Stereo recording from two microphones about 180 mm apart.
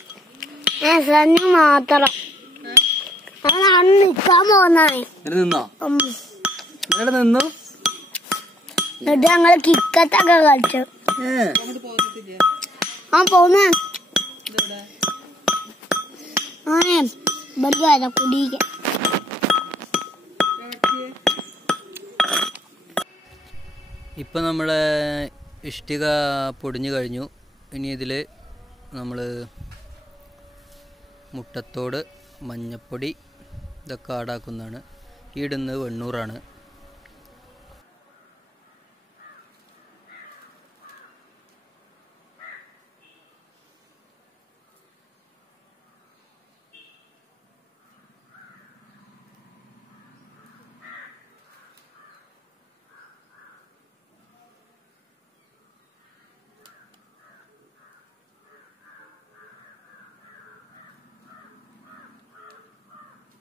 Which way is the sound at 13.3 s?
15° left (ahead or behind).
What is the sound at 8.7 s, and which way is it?
A child's voice, centre (ahead or behind).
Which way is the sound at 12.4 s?
Centre (ahead or behind).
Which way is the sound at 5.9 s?
Centre (ahead or behind).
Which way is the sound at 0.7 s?
Centre (ahead or behind).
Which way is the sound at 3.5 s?
25° left (ahead or behind).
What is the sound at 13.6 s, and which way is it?
Music, centre (ahead or behind).